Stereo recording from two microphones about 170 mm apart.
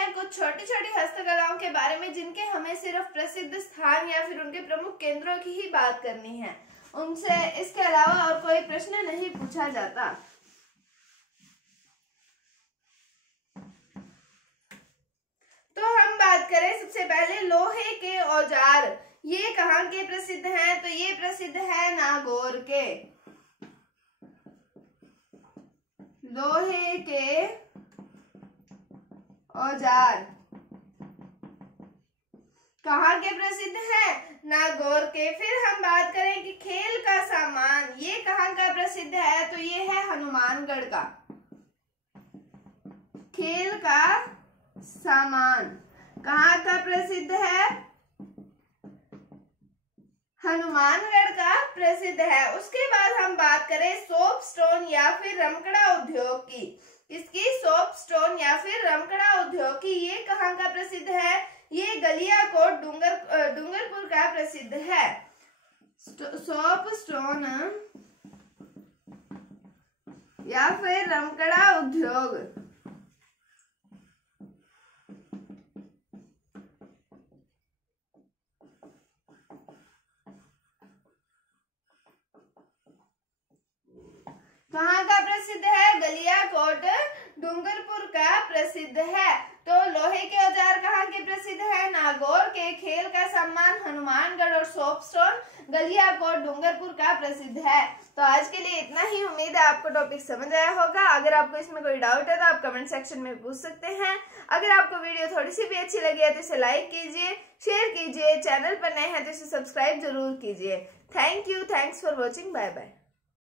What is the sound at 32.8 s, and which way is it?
A woman's voice, 25° left (ahead or behind).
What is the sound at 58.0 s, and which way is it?
A woman's voice, 55° left (ahead or behind).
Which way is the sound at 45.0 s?
20° left (ahead or behind).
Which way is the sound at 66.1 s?
30° left (ahead or behind).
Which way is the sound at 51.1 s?
50° left (ahead or behind).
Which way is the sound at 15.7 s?
55° left (ahead or behind).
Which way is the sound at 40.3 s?
30° left (ahead or behind).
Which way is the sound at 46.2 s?
20° left (ahead or behind).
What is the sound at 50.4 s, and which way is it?
A woman's voice, 25° left (ahead or behind).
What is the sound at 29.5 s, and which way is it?
A man's voice, 20° left (ahead or behind).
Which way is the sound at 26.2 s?
25° left (ahead or behind).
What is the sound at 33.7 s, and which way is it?
A child's voice, 50° left (ahead or behind).